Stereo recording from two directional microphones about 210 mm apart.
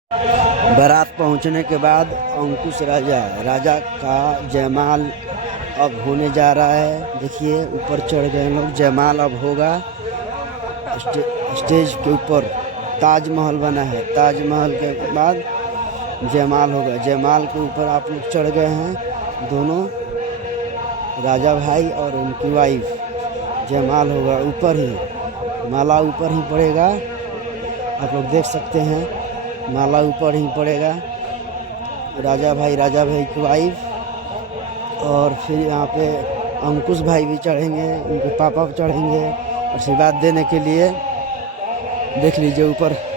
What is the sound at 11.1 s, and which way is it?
A man's voice, 35° right (ahead or behind).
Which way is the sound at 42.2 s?
35° right (ahead or behind).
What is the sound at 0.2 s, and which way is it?
Basketball bounce, 35° right (ahead or behind).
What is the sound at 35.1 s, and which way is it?
A man's voice, 35° right (ahead or behind).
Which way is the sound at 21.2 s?
35° right (ahead or behind).